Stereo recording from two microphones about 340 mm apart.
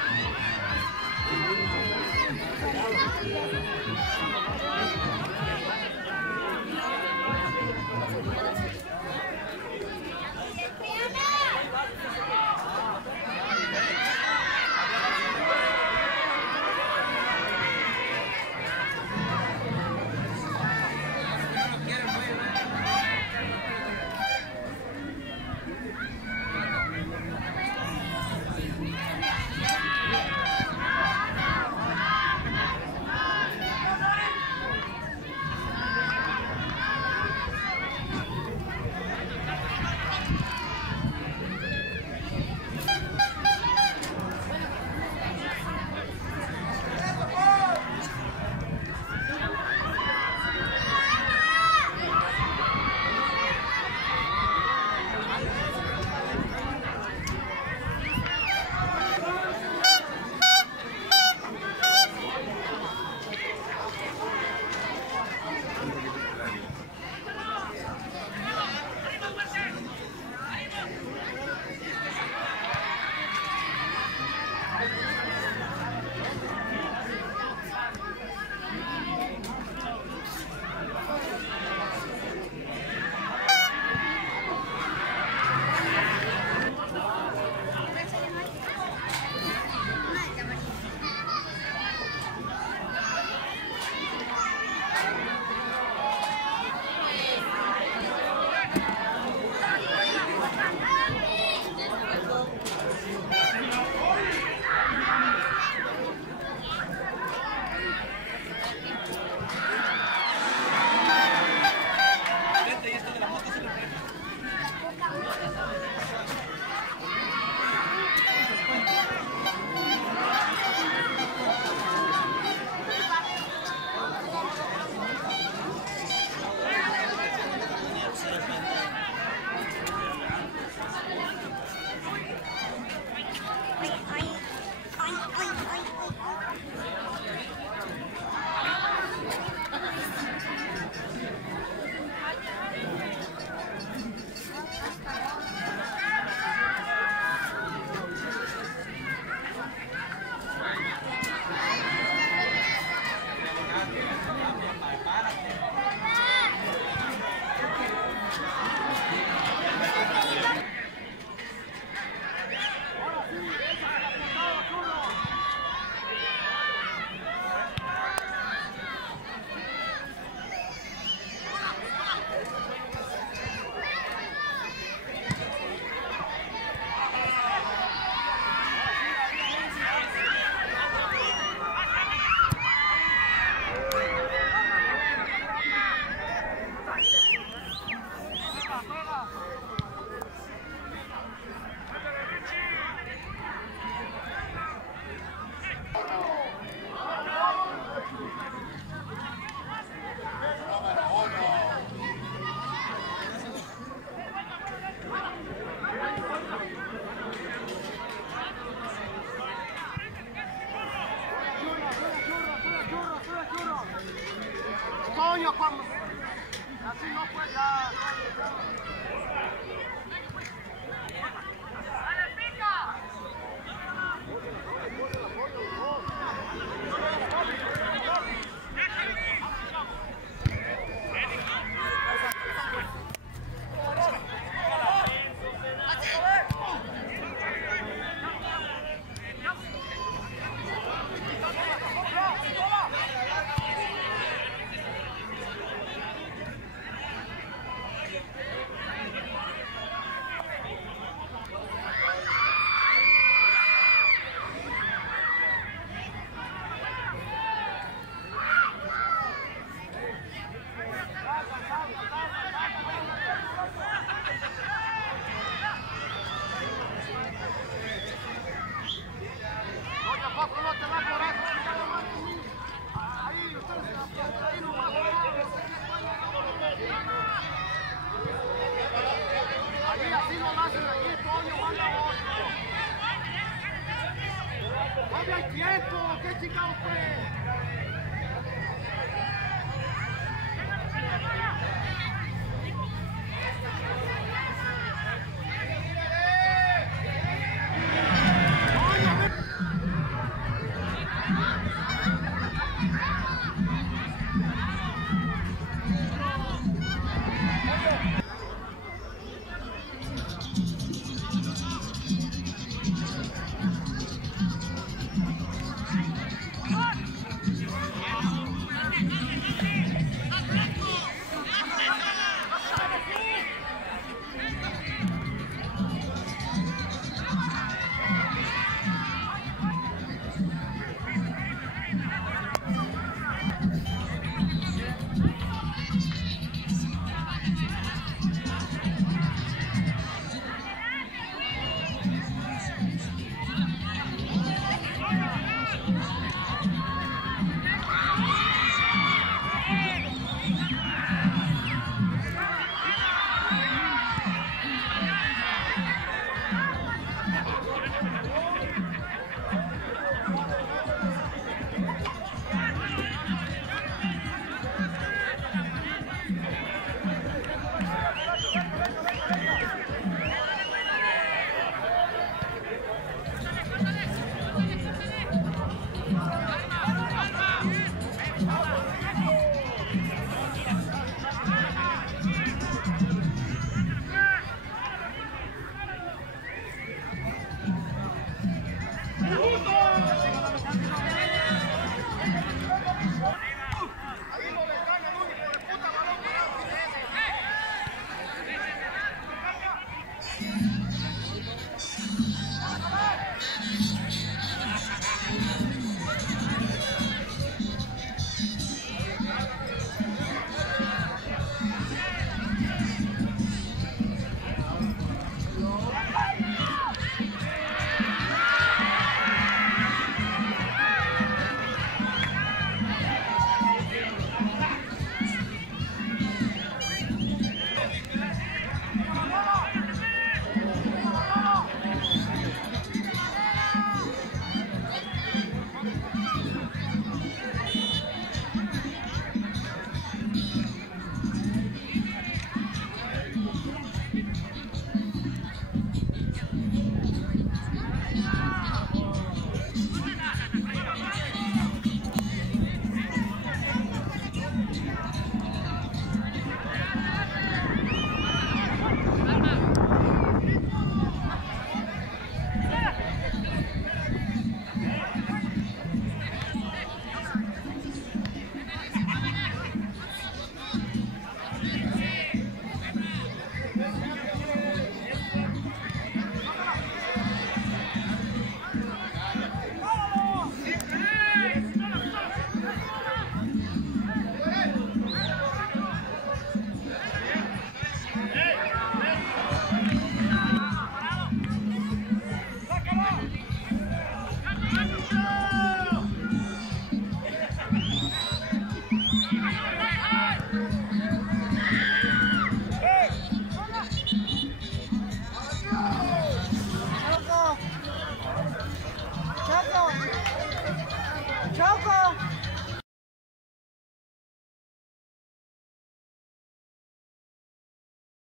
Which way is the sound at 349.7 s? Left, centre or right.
Centre.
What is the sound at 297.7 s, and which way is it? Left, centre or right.
Vehicle, right.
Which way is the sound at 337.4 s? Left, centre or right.
Centre.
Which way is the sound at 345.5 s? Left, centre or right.
Centre.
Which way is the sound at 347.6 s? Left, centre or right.
Centre.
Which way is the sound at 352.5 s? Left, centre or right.
Centre.